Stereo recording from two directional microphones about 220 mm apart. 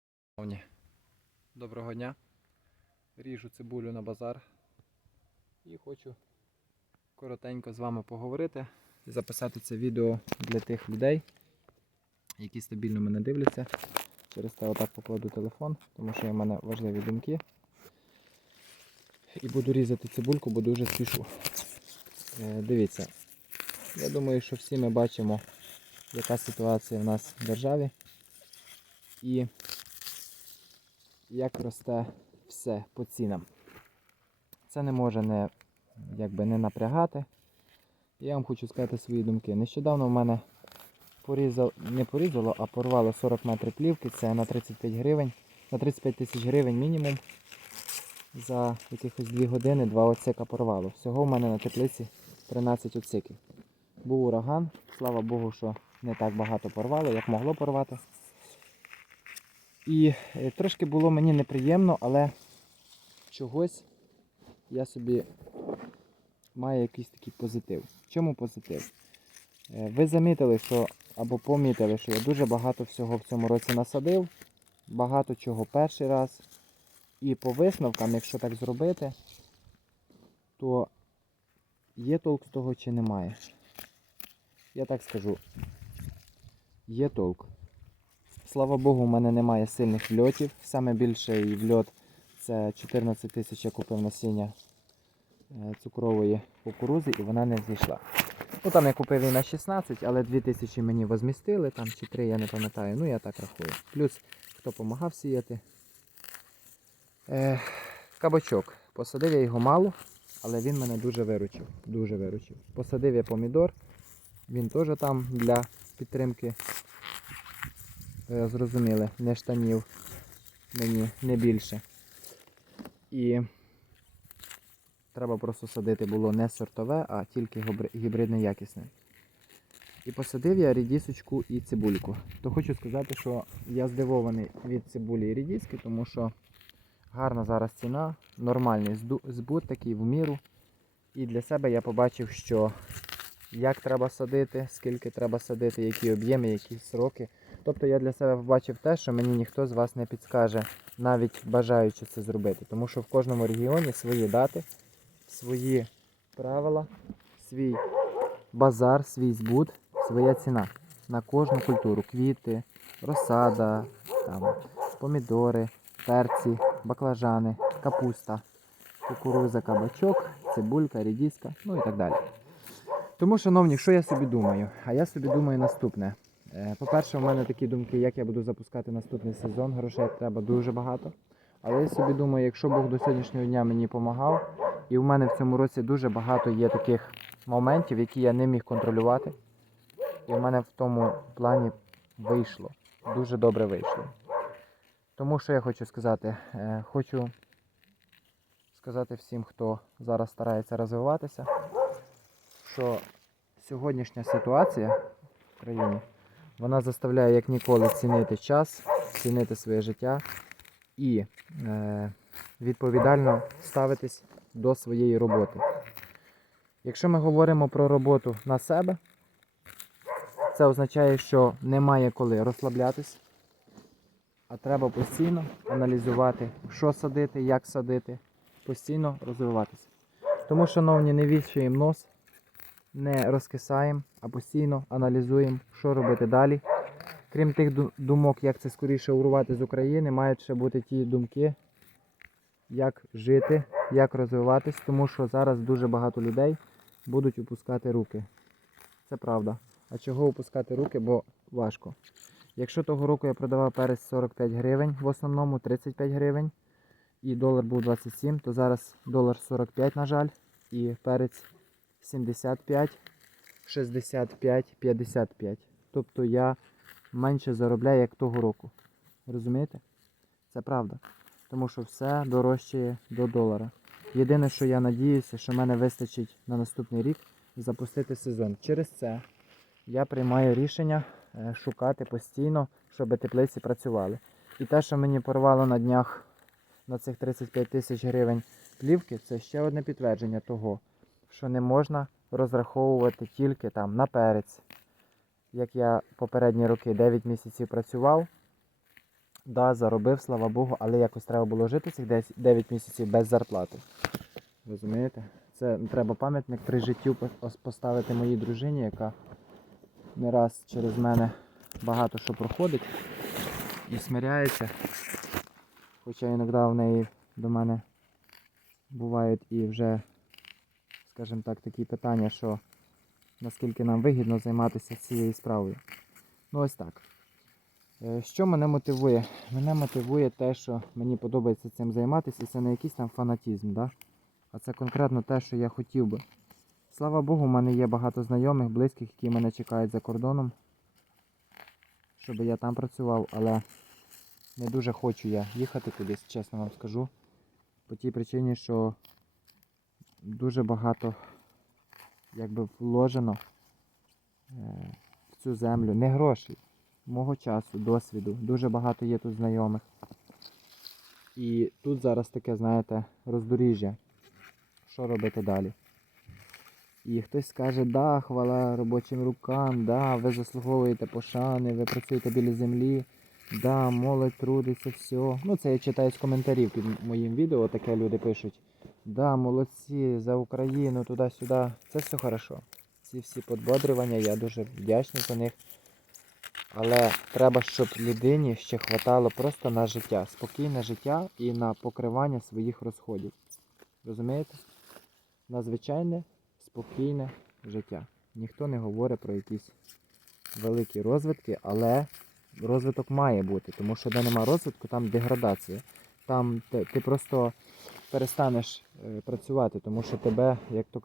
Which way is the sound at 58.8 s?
40° left (ahead or behind).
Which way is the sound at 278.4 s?
10° right (ahead or behind).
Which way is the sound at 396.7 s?
20° right (ahead or behind).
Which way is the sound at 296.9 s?
10° left (ahead or behind).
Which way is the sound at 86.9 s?
5° left (ahead or behind).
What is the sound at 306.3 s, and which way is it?
Speech, 10° left (ahead or behind).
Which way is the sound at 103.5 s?
60° left (ahead or behind).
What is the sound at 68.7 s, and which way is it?
Speech, 5° left (ahead or behind).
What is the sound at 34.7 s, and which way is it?
Speech, 5° right (ahead or behind).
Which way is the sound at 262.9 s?
55° left (ahead or behind).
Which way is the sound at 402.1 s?
60° left (ahead or behind).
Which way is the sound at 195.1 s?
5° left (ahead or behind).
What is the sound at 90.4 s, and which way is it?
Speech, 10° left (ahead or behind).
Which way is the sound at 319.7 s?
15° left (ahead or behind).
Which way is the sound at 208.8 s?
45° left (ahead or behind).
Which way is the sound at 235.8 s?
5° right (ahead or behind).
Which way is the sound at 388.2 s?
Centre (ahead or behind).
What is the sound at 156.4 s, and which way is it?
Speech, 25° right (ahead or behind).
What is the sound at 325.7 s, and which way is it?
Speech, 45° left (ahead or behind).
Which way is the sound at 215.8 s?
50° left (ahead or behind).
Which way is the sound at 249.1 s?
5° left (ahead or behind).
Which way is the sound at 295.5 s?
5° left (ahead or behind).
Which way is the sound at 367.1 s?
10° left (ahead or behind).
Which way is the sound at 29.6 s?
60° left (ahead or behind).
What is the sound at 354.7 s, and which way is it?
Livestock, 30° left (ahead or behind).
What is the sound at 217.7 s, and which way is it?
Speech, 15° left (ahead or behind).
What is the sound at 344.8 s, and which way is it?
Speech, 5° left (ahead or behind).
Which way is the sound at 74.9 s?
5° left (ahead or behind).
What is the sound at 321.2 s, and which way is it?
Speech, 10° left (ahead or behind).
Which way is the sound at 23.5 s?
55° left (ahead or behind).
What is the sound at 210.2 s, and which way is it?
Crumpling, 50° left (ahead or behind).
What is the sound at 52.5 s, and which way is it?
Speech, centre (ahead or behind).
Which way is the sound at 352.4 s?
10° left (ahead or behind).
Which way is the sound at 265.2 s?
10° left (ahead or behind).